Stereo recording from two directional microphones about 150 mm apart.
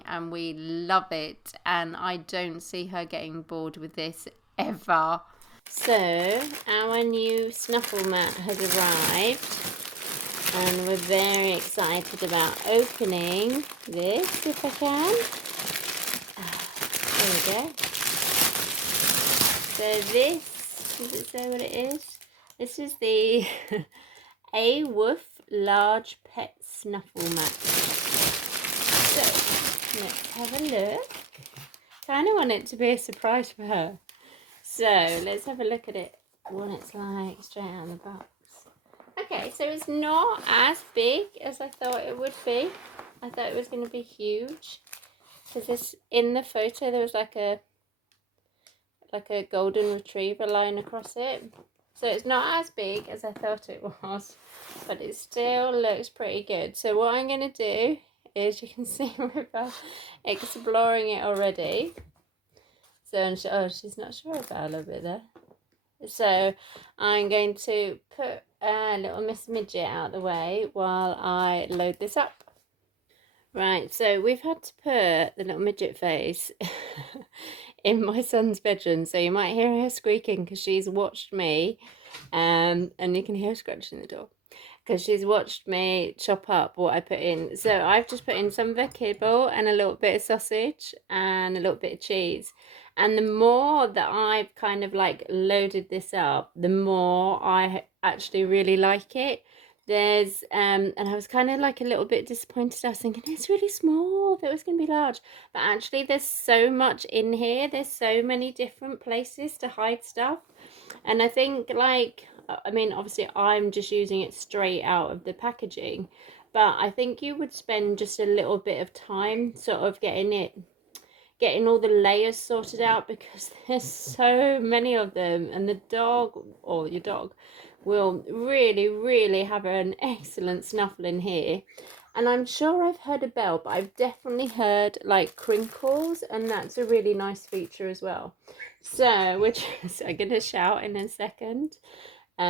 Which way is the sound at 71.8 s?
35° right (ahead or behind).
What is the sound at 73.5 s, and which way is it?
Speech, 45° right (ahead or behind).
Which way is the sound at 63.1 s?
30° right (ahead or behind).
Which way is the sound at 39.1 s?
30° right (ahead or behind).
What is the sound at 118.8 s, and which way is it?
A woman's voice, 45° right (ahead or behind).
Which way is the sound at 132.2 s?
25° right (ahead or behind).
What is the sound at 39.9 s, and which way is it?
Speech, 40° right (ahead or behind).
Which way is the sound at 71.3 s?
40° right (ahead or behind).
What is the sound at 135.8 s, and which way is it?
Speech, 20° right (ahead or behind).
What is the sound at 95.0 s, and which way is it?
Speech, 45° right (ahead or behind).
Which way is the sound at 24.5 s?
45° right (ahead or behind).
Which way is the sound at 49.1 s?
35° right (ahead or behind).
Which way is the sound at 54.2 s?
Centre (ahead or behind).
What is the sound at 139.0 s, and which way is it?
A woman's voice, 35° right (ahead or behind).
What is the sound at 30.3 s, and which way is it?
Speech, 45° right (ahead or behind).